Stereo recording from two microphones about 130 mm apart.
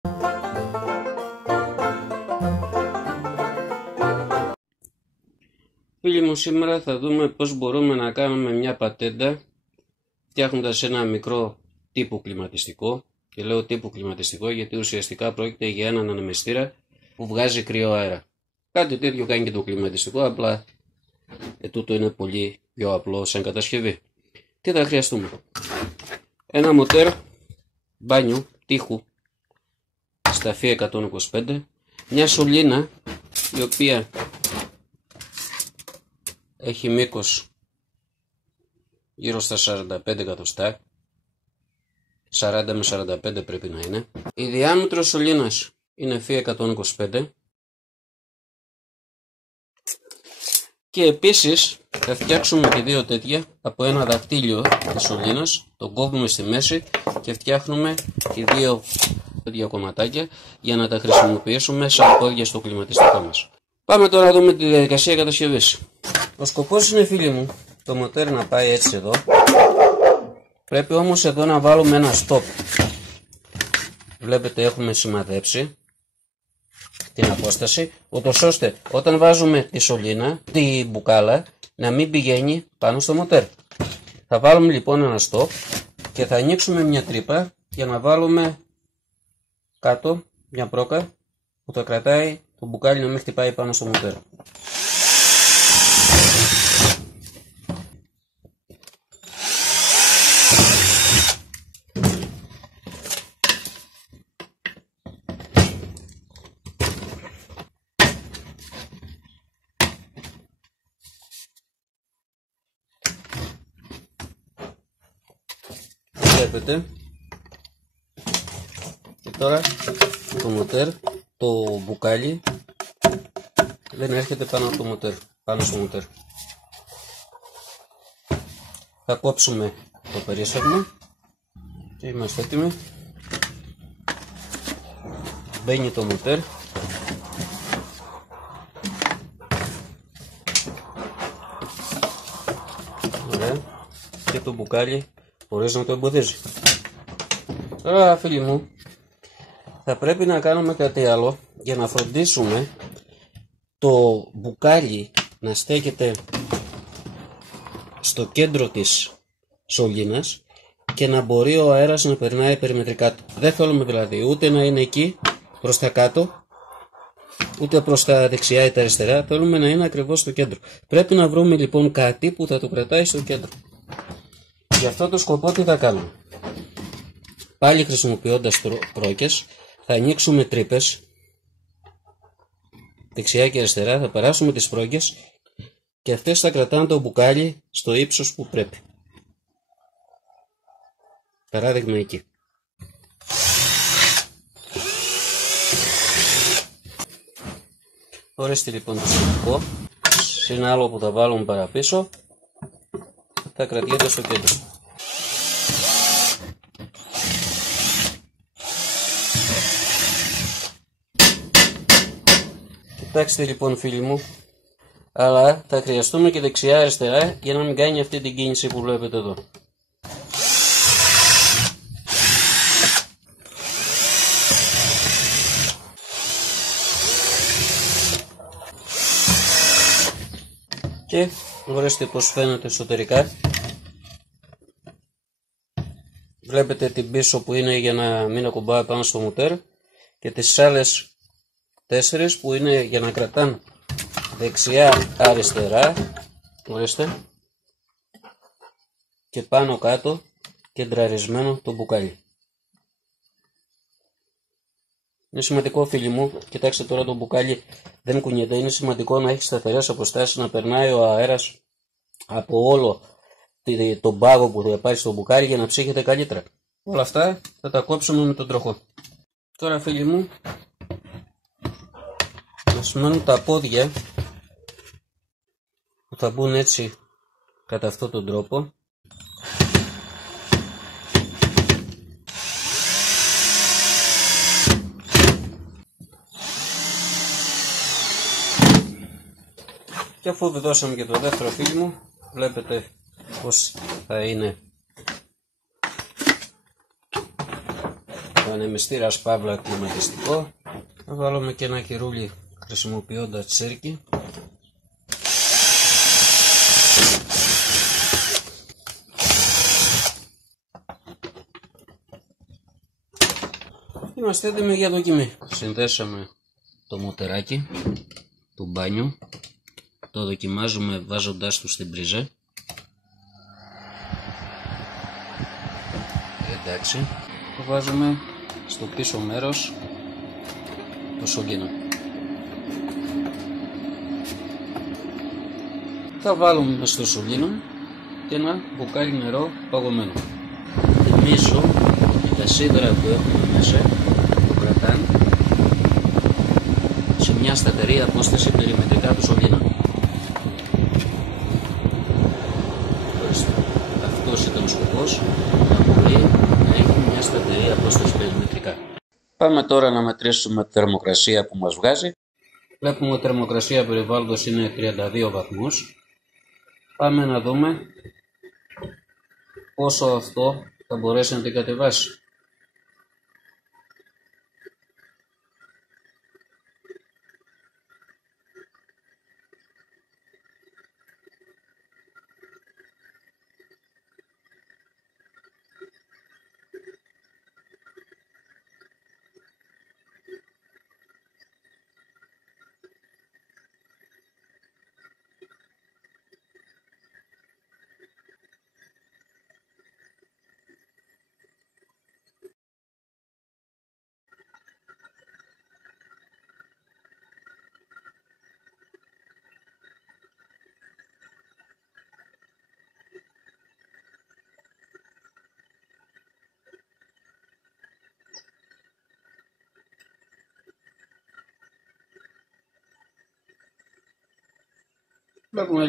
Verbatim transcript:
Φίλοι μου, σήμερα θα δούμε πώς μπορούμε να κάνουμε μια πατέντα φτιάχνοντας ένα μικρό τύπου κλιματιστικό. Και λέω τύπου κλιματιστικό γιατί ουσιαστικά πρόκειται για έναν ανεμιστήρα που βγάζει κρύο αέρα. Κάτι τέτοιο κάνει και το κλιματιστικό, απλά ε, τούτο είναι πολύ πιο απλό σαν κατασκευή. Τι θα χρειαστούμε? Ένα μοτέρ μπάνιο τείχου σταφή εκατόν είκοσι πέντε, μια σωλήνα η οποία έχει μήκος γύρω στα σαράντα πέντε εκατοστά, σαράντα με σαράντα πέντε πρέπει να είναι. Η διάμετρος σωλήνας είναι φι εκατόν είκοσι πέντε και επίσης θα φτιάξουμε και δύο τέτοια από ένα δαχτύλιο της σωλήνας, τον κόβουμε στη μέση και φτιάχνουμε και δύο τέτοια κομματάκια για να τα χρησιμοποιήσουμε σαν πόδια στο κλιματιστικό μας. Πάμε τώρα να δούμε τη διαδικασία κατασκευής. Ο σκοπός είναι, φίλοι μου, το μοτέρ να πάει έτσι εδώ. Πρέπει όμως εδώ να βάλουμε ένα stop. Βλέπετε έχουμε σημαδέψει την απόσταση, ούτως ώστε όταν βάζουμε τη σωλήνα, τη μπουκάλα, να μην πηγαίνει πάνω στο μοτέρ. Θα βάλουμε λοιπόν ένα stop και θα ανοίξουμε μια τρύπα για να βάλουμε κάτω μια πρόκα που θα κρατάει το μπουκάλι να μην χτυπάει πάνω στο μοτέρ. Βλέπετε, και τώρα το μοτέρ, το μπουκάλι δεν έρχεται πάνω από το μοτέρ, πάνω στο μοτέρ. Θα κόψουμε το περίσσευμα και είμαστε έτοιμοι. Μπαίνει το μοτέρ. Ωραία. Και το μπουκάλι χωρίς να το εμποδίζει. Τώρα, φίλοι μου, θα πρέπει να κάνουμε κάτι άλλο για να φροντίσουμε το μπουκάλι να στέκεται στο κέντρο της σωλήνας και να μπορεί ο αέρας να περνάει περιμετρικά. Δεν θέλουμε δηλαδή ούτε να είναι εκεί προς τα κάτω, ούτε προς τα δεξιά ή τα αριστερά. Θέλουμε να είναι ακριβώς στο κέντρο. Πρέπει να βρούμε λοιπόν κάτι που θα το κρατάει στο κέντρο. Για αυτό το σκοπό τι θα κάνουμε? Πάλι χρησιμοποιώντας πρόκες θα ανοίξουμε τρύπες δεξιά και αριστερά, θα περάσουμε τις πρόκες και αυτές θα κρατάνε το μπουκάλι στο ύψος που πρέπει. Παράδειγμα εκεί. Ορίστε λοιπόν το σχετικό, συν άλλο που θα βάλουμε παραπίσω, θα κρατιέται στο κέντρο. Κοιτάξτε λοιπόν, φίλοι μου, αλλά θα χρειαστούμε και δεξιά αριστερά για να μην κάνει αυτή την κίνηση που βλέπετε εδώ. Και ορίστε πως φαίνεται εσωτερικά. Βλέπετε την πίσω που είναι για να μην ακουμπάει πάνω στο μοτέρ και τις άλλες τέσσερις που είναι για να κρατάνε δεξιά αριστερά, ορίστε, και πάνω κάτω κεντραρισμένο το μπουκάλι. Είναι σημαντικό, φίλοι μου, κοιτάξτε τώρα, το μπουκάλι δεν κουνιέται, είναι σημαντικό να έχει σταθερές αποστάσεις, να περνάει ο αέρας από όλο τον πάγο που θα υπάρχει στο μπουκάλι για να ψύχεται καλύτερα. Όλα αυτά θα τα κόψουμε με τον τροχό. Τώρα, φίλοι μου, να σημαίνουν τα πόδια που θα μπουν έτσι κατά αυτόν τον τρόπο. Και αφού δώσαμε και το δεύτερο, φίλοι μου, βλέπετε πως θα είναι το ανεμιστήρας παύλα κλιματιστικό. Θα βάλουμε και ένα κυρούλι χρησιμοποιώντας τσέρκι. Είμαστε έτοιμοι για δοκιμή. Συνδέσαμε το μοτεράκι του μπάνιου. Το δοκιμάζουμε βάζοντάς του στην πρίζα. Εντάξει. Το βάζουμε στο πίσω μέρος το σωλήνα. Θα βάλουμε στο σωλήνα και ένα μπουκάλι νερό παγωμένο. Θυμίζω ότι τα σίδερα που έχουμε μέσα το κρατάνε σε μια σταθερή απόσταση περιμετρικά του σωλήνα. Αυτός ήταν ο σκοπός, να μπορεί να έχει μια σταθερή απόσταση περιμετρικά. Πάμε τώρα να μετρήσουμε τη θερμοκρασία που μας βγάζει. Βλέπουμε ότι η θερμοκρασία περιβάλλοντος είναι τριάντα δύο βαθμούς. Πάμε να δούμε πόσο αυτό θα μπορέσει να την κατεβάσει. Βλέπουμε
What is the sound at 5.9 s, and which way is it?
Speech, 5° left (ahead or behind).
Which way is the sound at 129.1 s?
30° right (ahead or behind).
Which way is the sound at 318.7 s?
15° right (ahead or behind).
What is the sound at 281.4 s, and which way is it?
Music, 20° right (ahead or behind).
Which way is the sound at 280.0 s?
15° right (ahead or behind).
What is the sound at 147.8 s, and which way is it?
Speech, 35° right (ahead or behind).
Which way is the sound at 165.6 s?
55° right (ahead or behind).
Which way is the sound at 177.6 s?
45° right (ahead or behind).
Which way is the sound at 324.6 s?
25° right (ahead or behind).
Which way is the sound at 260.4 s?
25° right (ahead or behind).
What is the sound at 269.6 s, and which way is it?
Speech, 40° right (ahead or behind).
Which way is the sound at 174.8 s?
30° right (ahead or behind).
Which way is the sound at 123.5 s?
25° right (ahead or behind).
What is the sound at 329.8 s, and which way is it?
Vehicle, 40° right (ahead or behind).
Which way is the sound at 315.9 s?
5° left (ahead or behind).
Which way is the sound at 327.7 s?
5° right (ahead or behind).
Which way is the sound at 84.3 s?
10° right (ahead or behind).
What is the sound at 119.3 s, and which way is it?
Speech, 25° right (ahead or behind).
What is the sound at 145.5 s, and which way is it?
Speech, 25° right (ahead or behind).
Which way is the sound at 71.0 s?
15° right (ahead or behind).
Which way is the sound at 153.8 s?
45° right (ahead or behind).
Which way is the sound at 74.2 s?
10° right (ahead or behind).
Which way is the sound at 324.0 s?
25° right (ahead or behind).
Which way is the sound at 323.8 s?
15° right (ahead or behind).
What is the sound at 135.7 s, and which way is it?
Speech, 15° right (ahead or behind).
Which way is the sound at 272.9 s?
30° right (ahead or behind).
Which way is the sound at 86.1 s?
15° right (ahead or behind).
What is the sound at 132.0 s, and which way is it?
Speech, 25° right (ahead or behind).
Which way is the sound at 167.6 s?
60° right (ahead or behind).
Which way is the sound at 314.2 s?
30° right (ahead or behind).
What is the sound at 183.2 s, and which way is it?
Speech, 50° right (ahead or behind).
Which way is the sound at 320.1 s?
5° left (ahead or behind).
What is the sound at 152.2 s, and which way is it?
Speech, 35° right (ahead or behind).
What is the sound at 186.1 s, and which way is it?
Speech, 50° right (ahead or behind).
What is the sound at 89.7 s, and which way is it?
Speech, 20° right (ahead or behind).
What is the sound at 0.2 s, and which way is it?
Music, 5° left (ahead or behind).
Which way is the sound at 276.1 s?
20° right (ahead or behind).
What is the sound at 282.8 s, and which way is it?
Tools, centre (ahead or behind).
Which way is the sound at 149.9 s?
15° right (ahead or behind).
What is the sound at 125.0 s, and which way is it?
Speech, 30° right (ahead or behind).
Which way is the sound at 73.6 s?
Centre (ahead or behind).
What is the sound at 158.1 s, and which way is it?
Speech, 60° right (ahead or behind).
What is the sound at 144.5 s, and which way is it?
Speech, 10° right (ahead or behind).